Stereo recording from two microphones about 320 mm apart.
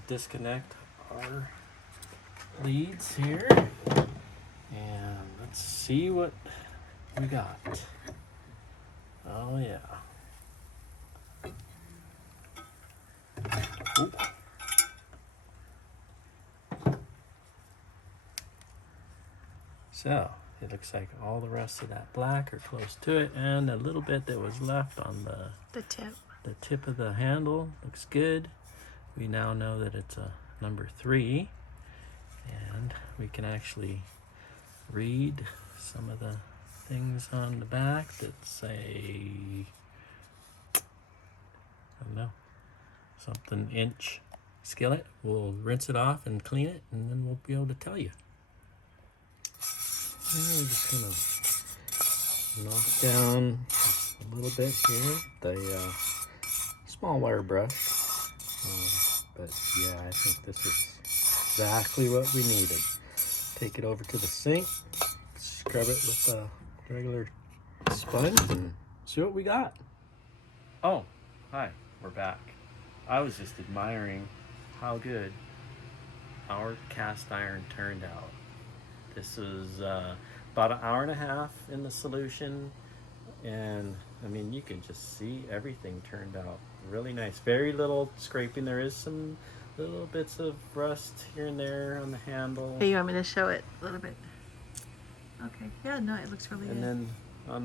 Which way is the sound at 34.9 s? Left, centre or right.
Left.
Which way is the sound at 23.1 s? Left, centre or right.
Left.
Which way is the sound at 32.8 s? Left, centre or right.
Left.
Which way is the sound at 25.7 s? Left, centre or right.
Centre.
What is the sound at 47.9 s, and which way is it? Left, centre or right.
Speech, left.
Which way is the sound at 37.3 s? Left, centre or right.
Left.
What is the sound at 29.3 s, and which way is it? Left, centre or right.
Speech, left.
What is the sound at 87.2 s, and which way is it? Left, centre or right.
Speech, centre.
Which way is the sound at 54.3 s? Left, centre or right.
Centre.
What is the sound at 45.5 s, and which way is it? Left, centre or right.
Speech, centre.